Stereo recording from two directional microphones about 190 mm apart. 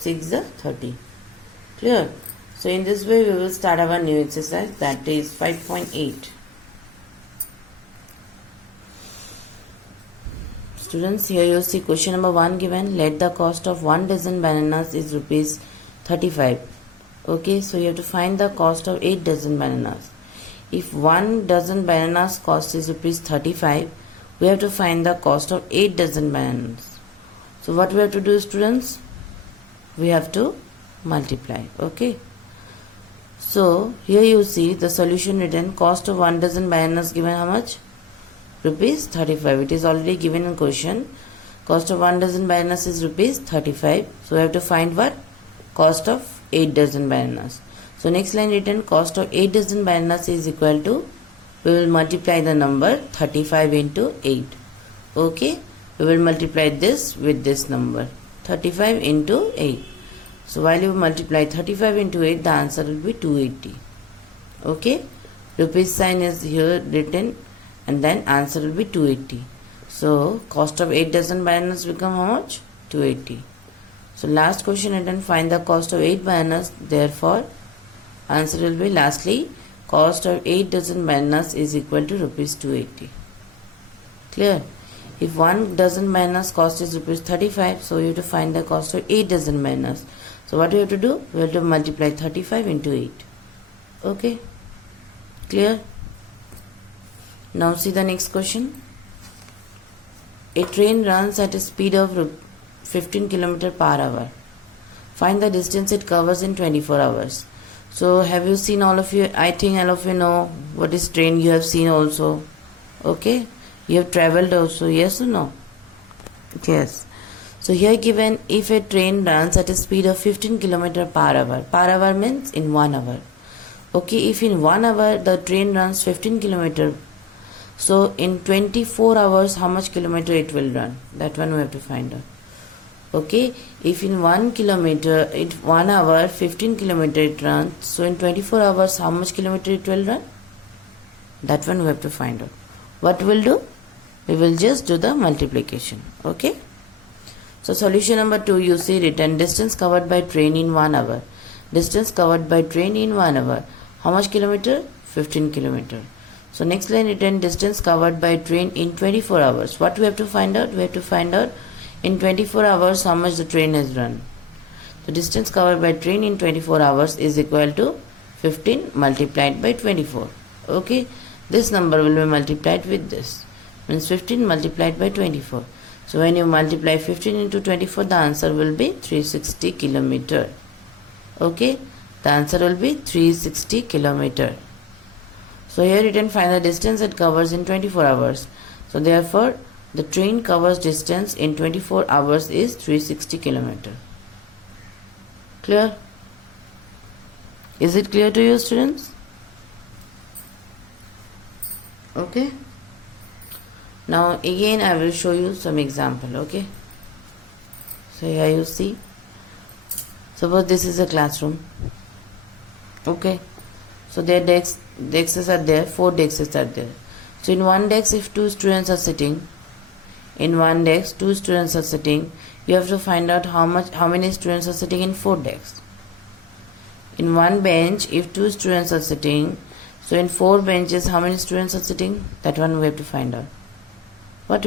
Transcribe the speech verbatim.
six is thirty. Clear? So in this way we will start our new exercise, that is five point eight. Students, here you see question number one given. Let the cost of one dozen bananas is rupees thirty-five. Okay, so you have to find the cost of eight dozen bananas. If one dozen bananas cost is rupees thirty-five, we have to find the cost of eight dozen bananas. So what we have to do, students? We have to multiply. Okay. So here you see the solution written. Cost of one dozen bananas given how much? Rupees thirty-five. It is already given in question. Cost of one dozen bananas is rupees thirty-five. So we have to find what? Cost of eight dozen bananas. So next line written, cost of eight dozen bananas is equal to, we will multiply the number thirty-five into eight. Okay, we will multiply this with this number thirty-five into eight. So while you multiply thirty-five into eight, the answer will be two hundred eighty. Okay, rupees sign is here written and then answer will be two hundred eighty. So cost of eight dozen bananas become how much? two hundred eighty. So last question written, find the cost of eight bananas. Therefore answer will be lastly, cost of eight dozen bananas is equal to rupees two hundred eighty. Clear? If one dozen bananas cost is rupees thirty-five, so you have to find the cost of eight dozen bananas. So what we have to do? We have to multiply thirty-five into eight. Okay? Clear? Now see the next question. A train runs at a speed of fifteen kilometers per hour. Find the distance it covers in twenty-four hours. So have you seen, all of you? I think all of you know what is train. You have seen also. Okay? You have traveled also. Yes or no? Yes. So here given, if a train runs at a speed of fifteen kilometers per hour. Per hour means in one hour. Okay, if in one hour the train runs fifteen kilometers, so in twenty-four hours how much kilometer it will run? That one we have to find out. Okay, if in one kilometer, it one hour fifteen kilometers it runs, so in twenty-four hours how much kilometer it will run? That one we have to find out. What we'll do? We will just do the multiplication. Okay. So solution number two, you see written, distance covered by train in one hour. Distance covered by train in one hour. How much kilometer? fifteen kilometers. So next line written, distance covered by train in twenty-four hours. What we have to find out? We have to find out in twenty-four hours how much the train has run. The distance covered by train in twenty-four hours is equal to fifteen multiplied by twenty-four. Okay. This number will be multiplied with this. Means fifteen multiplied by twenty-four. So when you multiply fifteen into twenty-four, the answer will be three hundred sixty kilometers. Okay. The answer will be three hundred sixty kilometers. So here you can find the distance it covers in twenty-four hours. So therefore, the train covers distance in twenty-four hours is three hundred sixty kilometers. Clear? Is it clear to you, students? Okay. Now again I will show you some example. Okay. So here you see. Suppose this is a classroom. Okay. So their desks, desks are there. Four desks are there. So in one desk, if two students are sitting, in one desk two students are sitting, you have to find out how much, how many students are sitting in four desks. In one bench, if two students are sitting, so in four benches, how many students are sitting? That one we have to find out. What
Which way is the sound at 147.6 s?
45° left (ahead or behind).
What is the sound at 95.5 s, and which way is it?
Speech, 45° left (ahead or behind).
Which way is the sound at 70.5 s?
40° left (ahead or behind).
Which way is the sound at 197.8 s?
45° left (ahead or behind).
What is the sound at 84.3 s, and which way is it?
Speech, 45° left (ahead or behind).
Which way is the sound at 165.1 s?
40° left (ahead or behind).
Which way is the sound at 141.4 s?
45° left (ahead or behind).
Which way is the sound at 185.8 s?
40° left (ahead or behind).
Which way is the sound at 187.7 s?
40° left (ahead or behind).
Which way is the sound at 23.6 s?
45° left (ahead or behind).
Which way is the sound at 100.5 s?
45° left (ahead or behind).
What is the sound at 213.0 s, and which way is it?
Speech, 50° left (ahead or behind).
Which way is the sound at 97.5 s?
45° left (ahead or behind).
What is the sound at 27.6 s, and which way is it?
Speech, 40° left (ahead or behind).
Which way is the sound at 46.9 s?
45° left (ahead or behind).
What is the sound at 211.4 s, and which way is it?
Speech, 45° left (ahead or behind).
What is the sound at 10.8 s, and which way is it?
A woman's voice, 40° left (ahead or behind).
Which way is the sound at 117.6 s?
45° left (ahead or behind).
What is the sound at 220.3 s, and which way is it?
Speech, 45° left (ahead or behind).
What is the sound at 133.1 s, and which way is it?
A woman's voice, 45° left (ahead or behind).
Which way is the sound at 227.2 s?
45° left (ahead or behind).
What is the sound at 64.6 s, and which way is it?
Speech, 45° left (ahead or behind).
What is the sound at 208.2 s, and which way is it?
Speech, 40° left (ahead or behind).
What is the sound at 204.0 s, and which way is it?
Speech, 45° left (ahead or behind).